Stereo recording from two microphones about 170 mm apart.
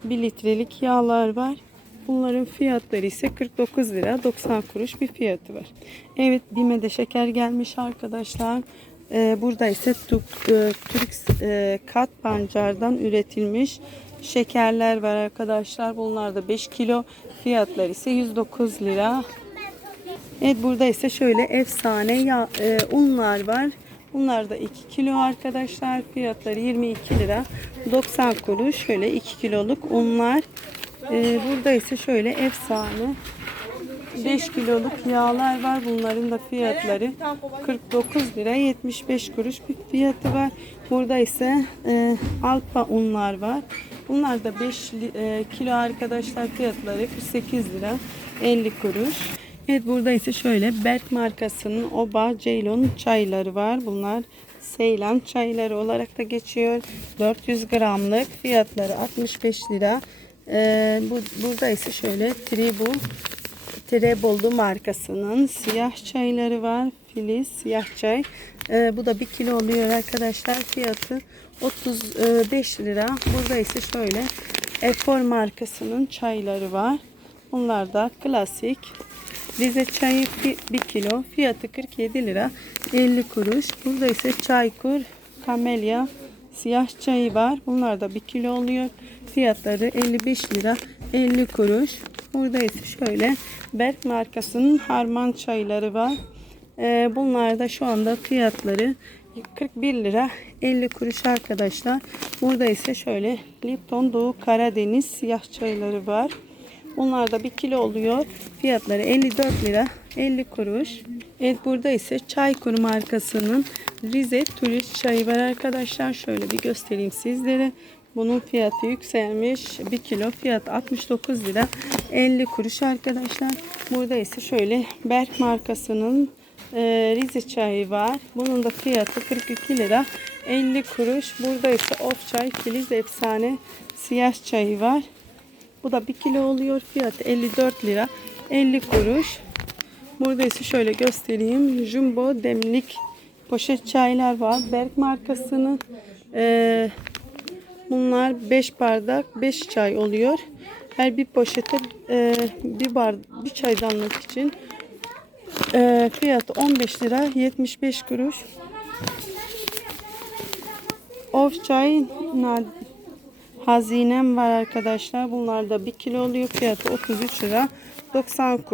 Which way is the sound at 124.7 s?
5° left (ahead or behind).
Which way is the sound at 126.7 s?
5° right (ahead or behind).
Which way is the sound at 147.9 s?
Centre (ahead or behind).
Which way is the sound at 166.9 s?
15° left (ahead or behind).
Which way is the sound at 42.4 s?
10° left (ahead or behind).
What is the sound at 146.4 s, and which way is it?
Speech, 5° right (ahead or behind).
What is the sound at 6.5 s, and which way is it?
Speech, 15° right (ahead or behind).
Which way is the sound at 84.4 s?
15° left (ahead or behind).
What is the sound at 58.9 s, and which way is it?
Speech, 25° left (ahead or behind).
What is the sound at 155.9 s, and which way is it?
Speech, 40° left (ahead or behind).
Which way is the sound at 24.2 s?
Centre (ahead or behind).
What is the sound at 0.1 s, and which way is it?
Speech, 5° right (ahead or behind).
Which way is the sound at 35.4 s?
Centre (ahead or behind).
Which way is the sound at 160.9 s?
Centre (ahead or behind).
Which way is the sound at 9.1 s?
15° left (ahead or behind).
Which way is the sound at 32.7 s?
10° right (ahead or behind).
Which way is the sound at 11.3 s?
15° left (ahead or behind).